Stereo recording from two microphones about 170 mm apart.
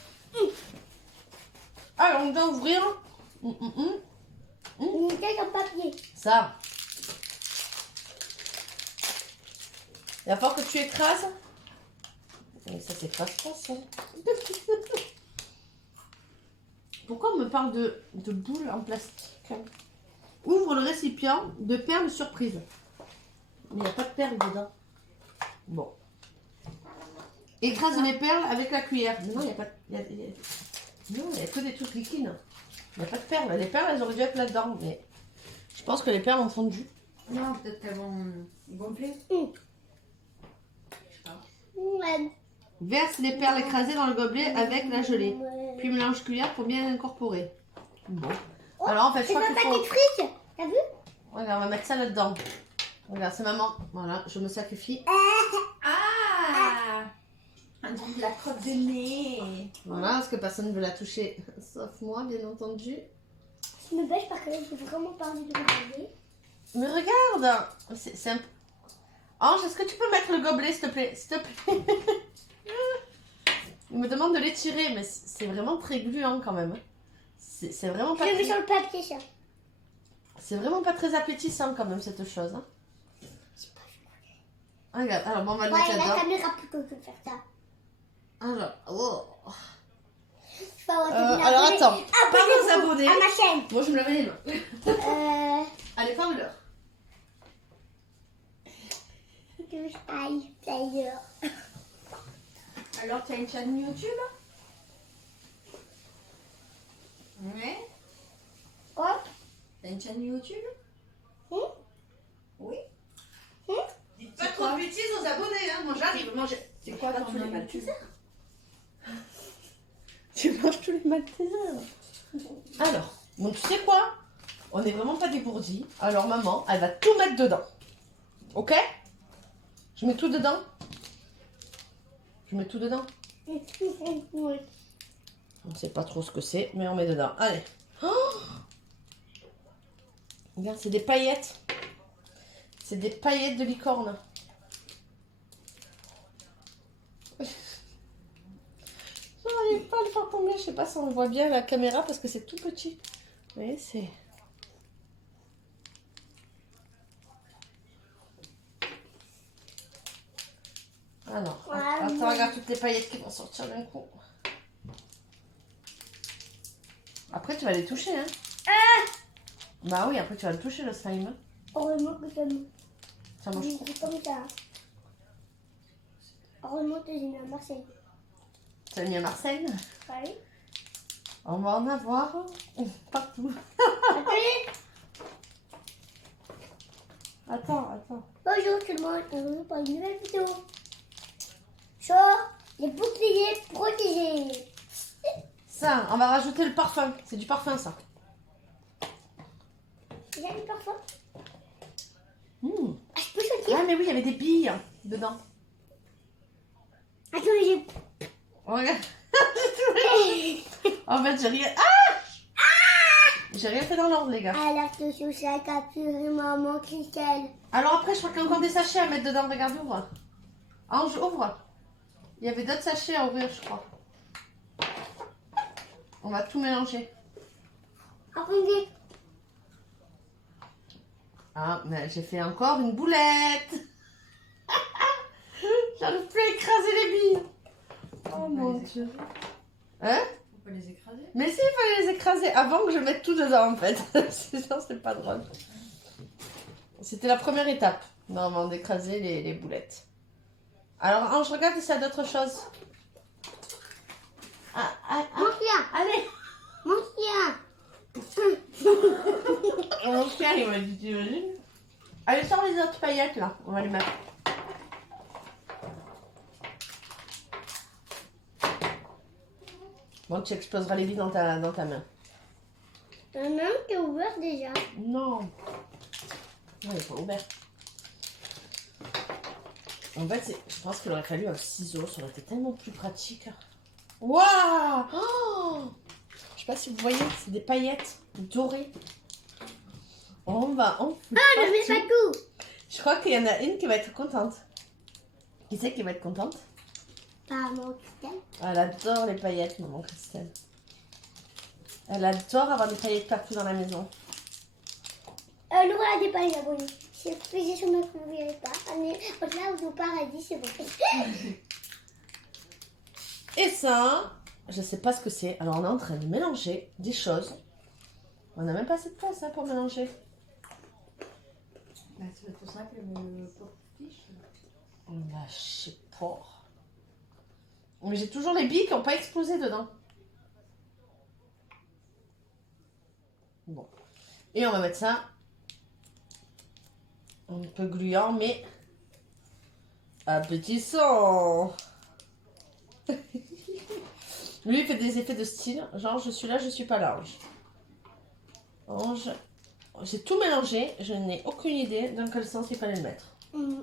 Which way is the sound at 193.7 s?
Centre (ahead or behind).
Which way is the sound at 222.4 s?
20° right (ahead or behind).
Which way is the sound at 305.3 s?
Centre (ahead or behind).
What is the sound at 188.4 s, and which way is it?
Speech, 20° left (ahead or behind).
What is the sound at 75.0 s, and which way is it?
A woman's voice, centre (ahead or behind).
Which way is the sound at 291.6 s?
Centre (ahead or behind).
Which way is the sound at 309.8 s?
Centre (ahead or behind).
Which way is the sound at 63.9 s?
20° left (ahead or behind).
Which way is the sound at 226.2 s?
20° right (ahead or behind).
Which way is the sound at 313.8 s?
40° right (ahead or behind).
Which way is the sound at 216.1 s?
20° left (ahead or behind).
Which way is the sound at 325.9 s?
20° right (ahead or behind).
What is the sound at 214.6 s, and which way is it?
A child's voice, centre (ahead or behind).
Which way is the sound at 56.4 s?
20° right (ahead or behind).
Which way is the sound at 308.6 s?
15° right (ahead or behind).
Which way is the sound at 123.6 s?
40° right (ahead or behind).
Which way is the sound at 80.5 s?
20° right (ahead or behind).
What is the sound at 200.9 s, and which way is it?
A child's voice, 15° left (ahead or behind).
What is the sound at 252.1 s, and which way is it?
A woman's voice, 20° right (ahead or behind).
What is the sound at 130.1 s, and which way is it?
Speech, 20° right (ahead or behind).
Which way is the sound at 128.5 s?
25° right (ahead or behind).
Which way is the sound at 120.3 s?
60° right (ahead or behind).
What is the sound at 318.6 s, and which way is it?
Speech, 20° right (ahead or behind).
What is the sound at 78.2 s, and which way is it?
A child's voice, 5° left (ahead or behind).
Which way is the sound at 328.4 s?
Centre (ahead or behind).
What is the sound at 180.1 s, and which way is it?
Speech, 25° left (ahead or behind).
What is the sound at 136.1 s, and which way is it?
Speech, 35° right (ahead or behind).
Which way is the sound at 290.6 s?
20° right (ahead or behind).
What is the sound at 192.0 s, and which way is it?
A child's voice, 15° left (ahead or behind).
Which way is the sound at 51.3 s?
20° right (ahead or behind).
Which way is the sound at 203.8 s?
20° right (ahead or behind).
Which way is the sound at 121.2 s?
20° right (ahead or behind).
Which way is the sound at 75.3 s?
20° right (ahead or behind).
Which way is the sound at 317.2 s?
20° right (ahead or behind).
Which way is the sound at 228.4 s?
20° left (ahead or behind).